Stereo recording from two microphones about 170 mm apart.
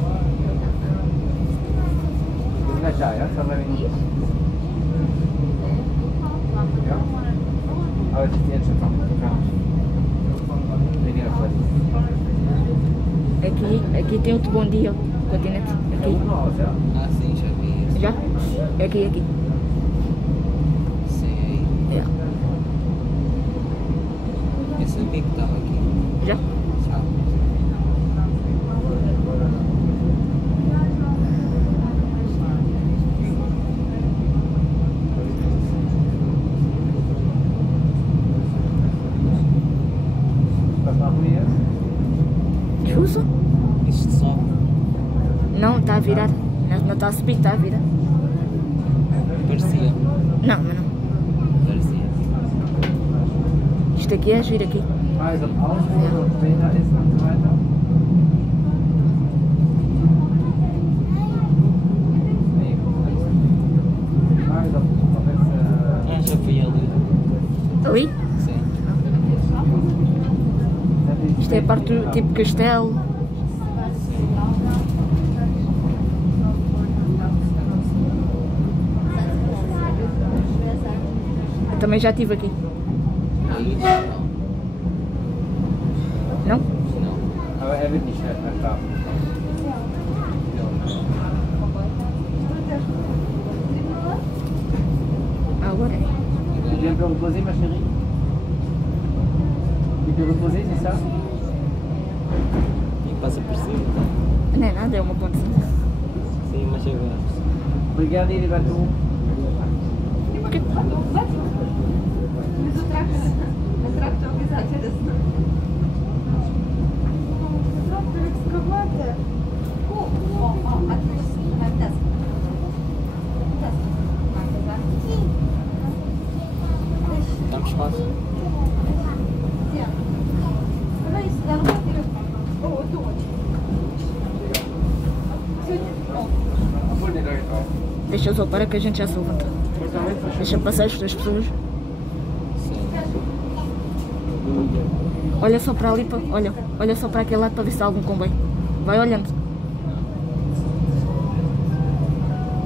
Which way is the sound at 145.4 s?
90° right.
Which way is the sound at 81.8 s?
80° right.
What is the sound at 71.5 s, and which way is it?
Speech, 90° right.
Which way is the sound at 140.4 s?
90° right.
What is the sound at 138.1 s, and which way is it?
Speech, 90° right.